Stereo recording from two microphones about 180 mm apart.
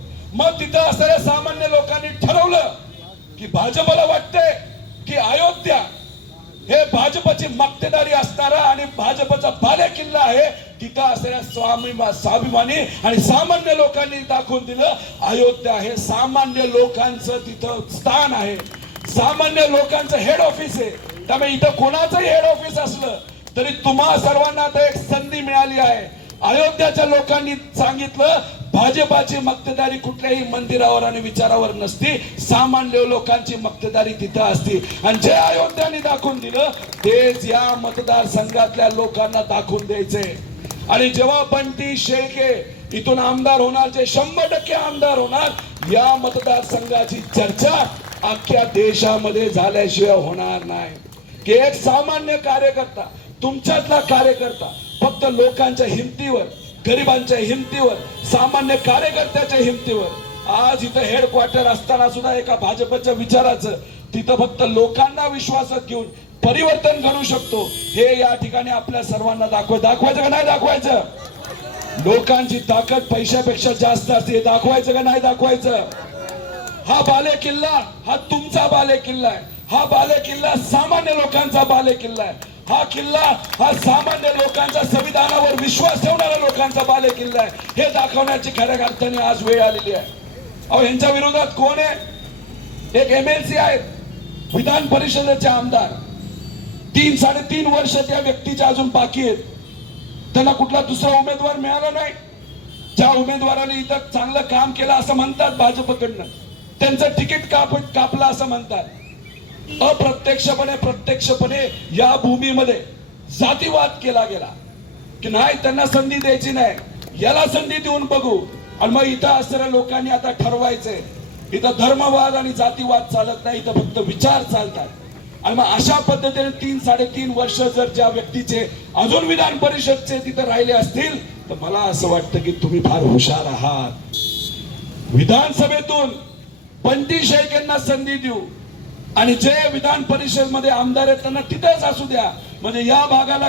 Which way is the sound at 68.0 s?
45° left (ahead or behind).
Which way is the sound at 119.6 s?
50° left (ahead or behind).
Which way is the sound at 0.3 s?
45° left (ahead or behind).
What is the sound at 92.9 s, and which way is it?
A man's voice, 45° left (ahead or behind).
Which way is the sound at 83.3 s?
45° left (ahead or behind).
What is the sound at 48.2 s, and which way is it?
A man's voice, 45° left (ahead or behind).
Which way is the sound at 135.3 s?
45° left (ahead or behind).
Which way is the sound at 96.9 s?
45° left (ahead or behind).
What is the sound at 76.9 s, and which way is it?
A man's voice, 45° left (ahead or behind).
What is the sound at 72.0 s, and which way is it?
A man's voice, 45° left (ahead or behind).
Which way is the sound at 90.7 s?
45° left (ahead or behind).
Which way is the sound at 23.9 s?
45° left (ahead or behind).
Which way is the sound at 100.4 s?
45° left (ahead or behind).